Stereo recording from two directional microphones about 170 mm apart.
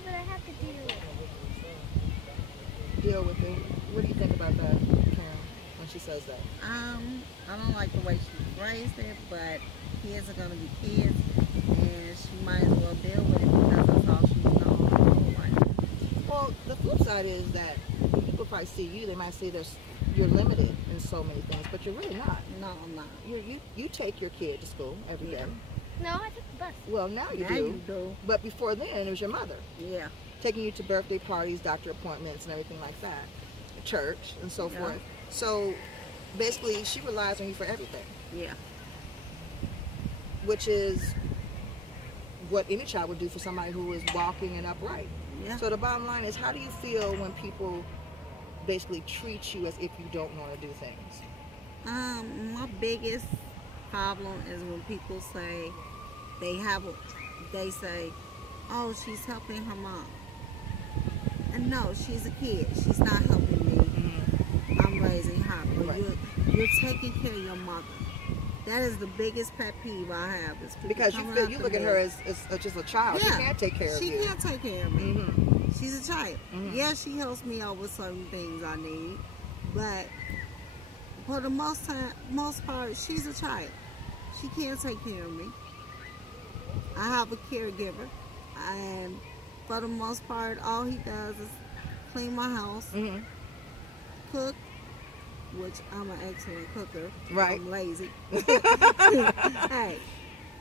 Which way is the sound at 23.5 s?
35° right (ahead or behind).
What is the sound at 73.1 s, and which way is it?
Speech, 15° right (ahead or behind).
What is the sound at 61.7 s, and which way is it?
Speech, 15° right (ahead or behind).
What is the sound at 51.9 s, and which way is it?
Speech, 15° right (ahead or behind).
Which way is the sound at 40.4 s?
30° right (ahead or behind).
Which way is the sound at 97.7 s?
20° right (ahead or behind).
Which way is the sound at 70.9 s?
35° right (ahead or behind).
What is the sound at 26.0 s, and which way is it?
Speech, 5° right (ahead or behind).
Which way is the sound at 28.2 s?
30° right (ahead or behind).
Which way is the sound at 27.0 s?
30° right (ahead or behind).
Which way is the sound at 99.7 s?
20° right (ahead or behind).